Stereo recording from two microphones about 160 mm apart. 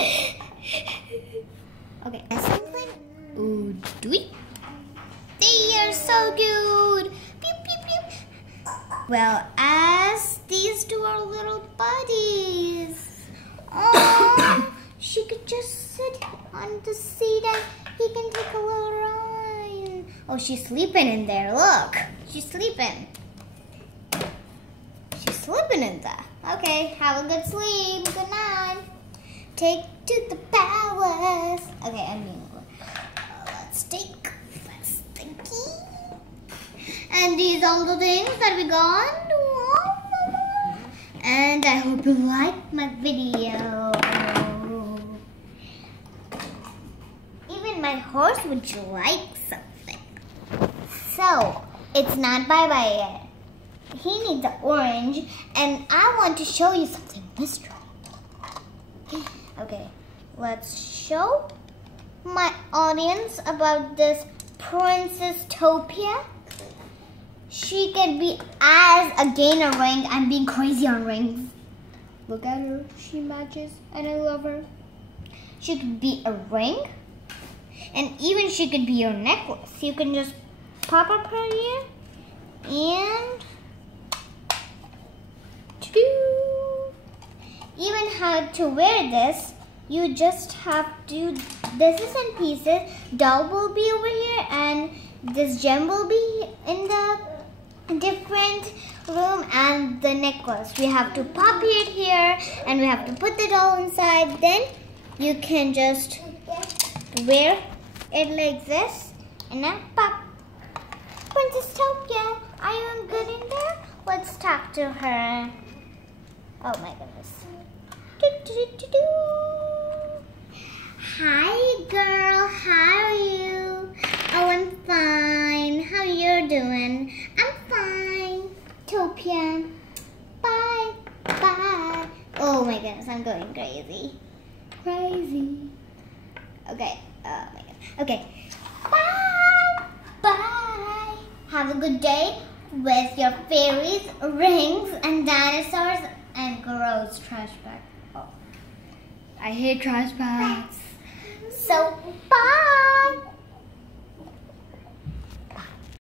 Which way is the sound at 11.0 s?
40° right (ahead or behind).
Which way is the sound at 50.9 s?
10° right (ahead or behind).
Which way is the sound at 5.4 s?
65° right (ahead or behind).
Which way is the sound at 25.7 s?
90° right.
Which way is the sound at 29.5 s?
75° right (ahead or behind).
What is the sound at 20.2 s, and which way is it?
Speech, 60° right (ahead or behind).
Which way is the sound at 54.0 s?
10° right (ahead or behind).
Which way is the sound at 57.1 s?
40° right (ahead or behind).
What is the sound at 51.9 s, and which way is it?
A child's voice, 5° right (ahead or behind).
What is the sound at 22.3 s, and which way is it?
A woman's voice, 45° right (ahead or behind).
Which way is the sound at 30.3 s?
30° right (ahead or behind).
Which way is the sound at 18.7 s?
50° right (ahead or behind).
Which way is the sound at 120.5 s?
50° right (ahead or behind).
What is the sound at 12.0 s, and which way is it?
Child singing, 85° right.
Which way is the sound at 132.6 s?
60° right (ahead or behind).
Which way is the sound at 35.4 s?
90° right.